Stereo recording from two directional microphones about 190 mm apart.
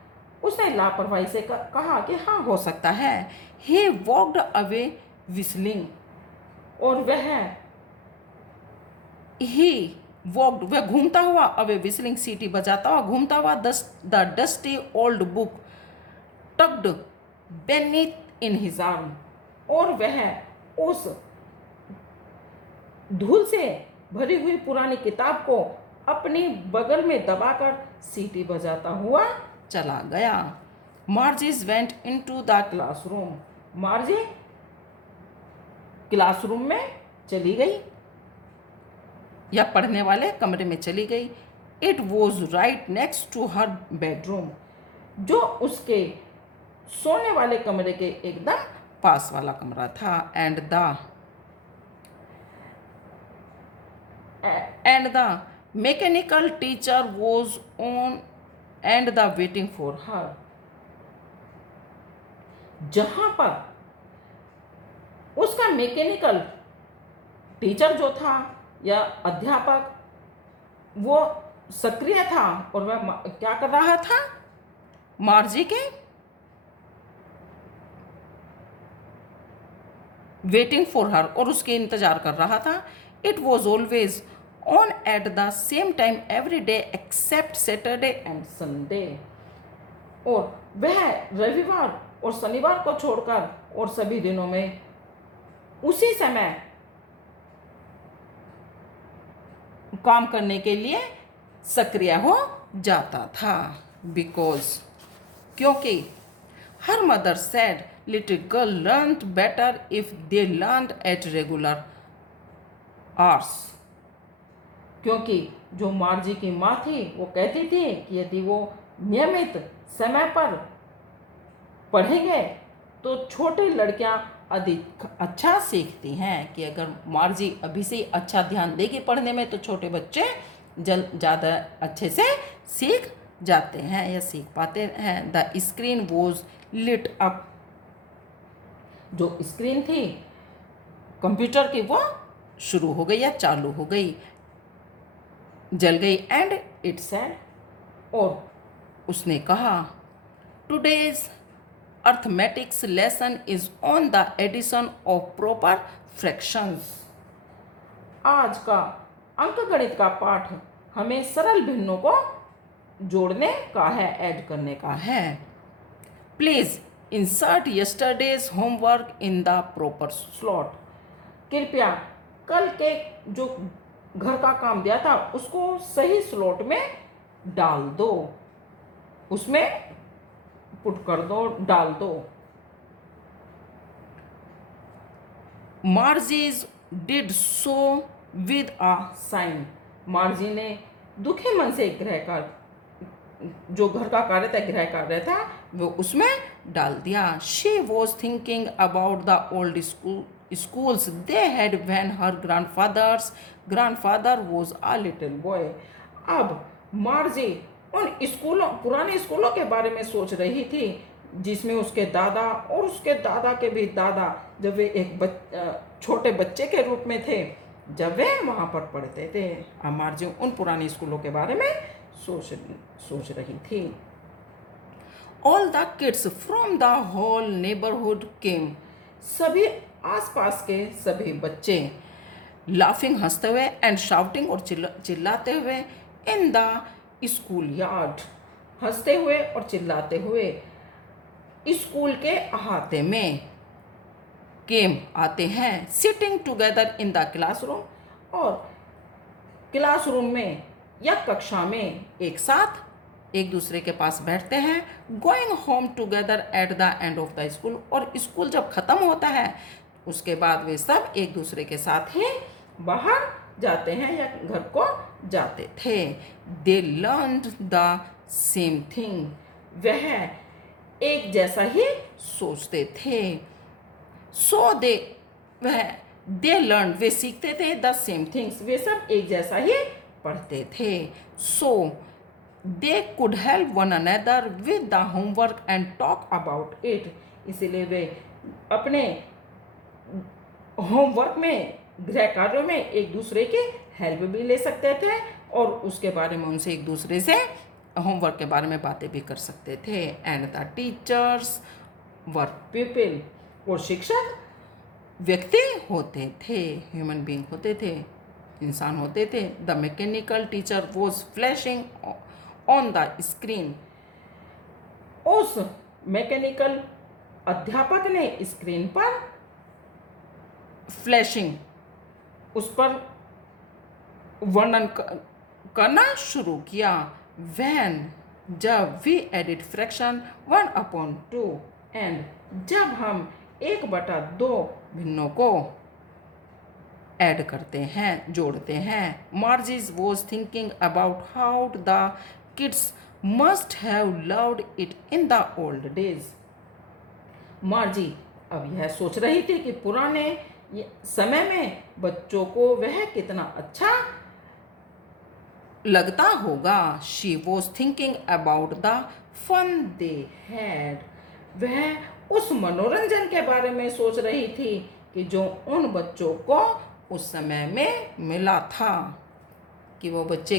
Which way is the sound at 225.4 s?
45° left (ahead or behind).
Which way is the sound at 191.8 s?
35° left (ahead or behind).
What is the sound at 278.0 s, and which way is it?
A woman's voice, 45° left (ahead or behind).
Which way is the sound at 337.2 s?
50° left (ahead or behind).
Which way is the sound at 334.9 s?
50° left (ahead or behind).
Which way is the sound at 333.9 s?
35° left (ahead or behind).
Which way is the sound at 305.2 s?
45° left (ahead or behind).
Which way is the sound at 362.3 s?
40° left (ahead or behind).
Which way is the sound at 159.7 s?
30° left (ahead or behind).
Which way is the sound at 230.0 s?
35° left (ahead or behind).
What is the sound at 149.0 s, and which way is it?
A woman's voice, 45° left (ahead or behind).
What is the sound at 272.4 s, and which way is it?
A woman's voice, 45° left (ahead or behind).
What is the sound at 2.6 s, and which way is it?
A woman's voice, 45° left (ahead or behind).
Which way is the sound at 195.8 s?
45° left (ahead or behind).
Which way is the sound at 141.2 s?
35° left (ahead or behind).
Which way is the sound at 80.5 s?
50° left (ahead or behind).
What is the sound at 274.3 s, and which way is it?
A woman's voice, 45° left (ahead or behind).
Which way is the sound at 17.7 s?
50° left (ahead or behind).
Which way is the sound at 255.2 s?
45° left (ahead or behind).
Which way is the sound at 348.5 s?
35° left (ahead or behind).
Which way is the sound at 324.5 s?
40° left (ahead or behind).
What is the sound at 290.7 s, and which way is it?
A woman's voice, 35° left (ahead or behind).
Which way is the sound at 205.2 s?
35° left (ahead or behind).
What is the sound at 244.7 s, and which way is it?
A woman's voice, 45° left (ahead or behind).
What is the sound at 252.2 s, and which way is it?
A woman's voice, 50° left (ahead or behind).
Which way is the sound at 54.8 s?
45° left (ahead or behind).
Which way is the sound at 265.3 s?
45° left (ahead or behind).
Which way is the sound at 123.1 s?
30° left (ahead or behind).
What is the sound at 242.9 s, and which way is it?
A woman's voice, 45° left (ahead or behind).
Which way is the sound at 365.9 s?
35° left (ahead or behind).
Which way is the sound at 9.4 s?
50° left (ahead or behind).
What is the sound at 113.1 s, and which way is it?
A woman's voice, 45° left (ahead or behind).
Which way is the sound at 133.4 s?
45° left (ahead or behind).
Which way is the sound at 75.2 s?
50° left (ahead or behind).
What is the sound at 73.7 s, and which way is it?
A woman's voice, 45° left (ahead or behind).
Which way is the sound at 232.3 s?
45° left (ahead or behind).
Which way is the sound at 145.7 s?
45° left (ahead or behind).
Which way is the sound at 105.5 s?
50° left (ahead or behind).